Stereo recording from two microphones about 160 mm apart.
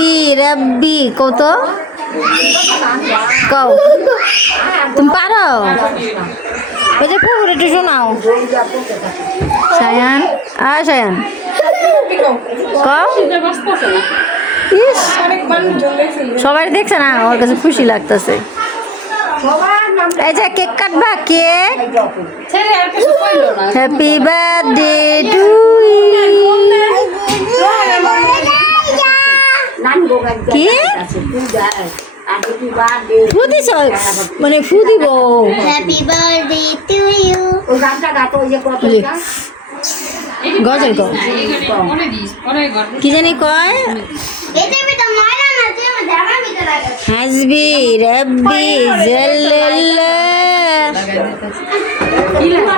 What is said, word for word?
রাব্বি কত কও তুমি পারো ওই যে পুকুরে একটু শোনাও সায়ান আ সায়ান কও ইস সবাই দেখছে না ওর কাছে খুশি লাগতেছে এই যে cake কাটবা cake happy birthday to you কি ফু দিছ মানে ফু দিব হ্যাপি বার্থডে টু ইউ ও গানটা গাতো ওই যে কত গজল কো কি জানি কয় এতে তো মারা না তুই আমার জামা ভিতর রাখ হাসবি রাব্বি জাল্লাল্লাহ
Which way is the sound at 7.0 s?
50° left (ahead or behind).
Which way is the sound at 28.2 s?
20° left (ahead or behind).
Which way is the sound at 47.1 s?
40° left (ahead or behind).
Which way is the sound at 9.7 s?
15° left (ahead or behind).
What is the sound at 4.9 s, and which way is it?
Speech, 30° left (ahead or behind).